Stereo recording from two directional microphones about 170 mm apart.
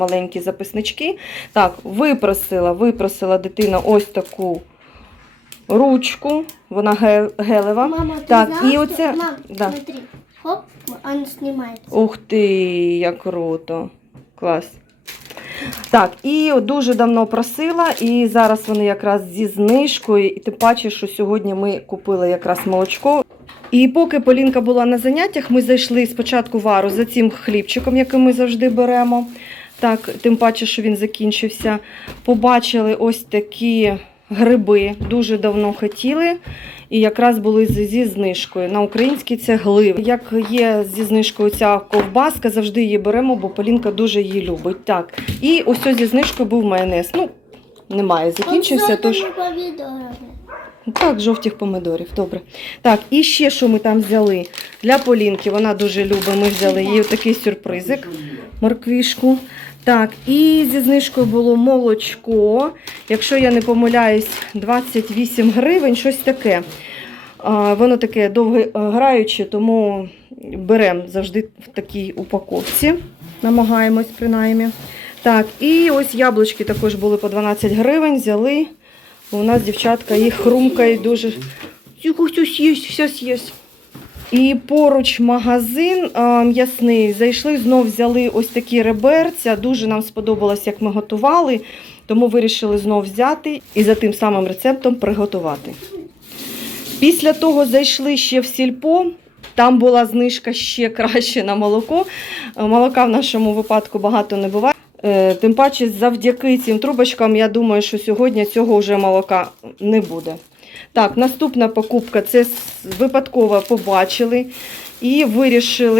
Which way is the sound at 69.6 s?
10° right (ahead or behind).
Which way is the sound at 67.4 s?
5° left (ahead or behind).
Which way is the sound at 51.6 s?
20° right (ahead or behind).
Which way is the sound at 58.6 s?
10° left (ahead or behind).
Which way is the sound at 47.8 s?
20° right (ahead or behind).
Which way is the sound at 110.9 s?
10° left (ahead or behind).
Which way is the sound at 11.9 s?
10° right (ahead or behind).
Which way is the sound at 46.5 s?
Centre (ahead or behind).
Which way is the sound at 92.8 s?
Centre (ahead or behind).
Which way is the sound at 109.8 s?
15° right (ahead or behind).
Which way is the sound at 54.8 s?
5° right (ahead or behind).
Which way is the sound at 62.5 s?
10° right (ahead or behind).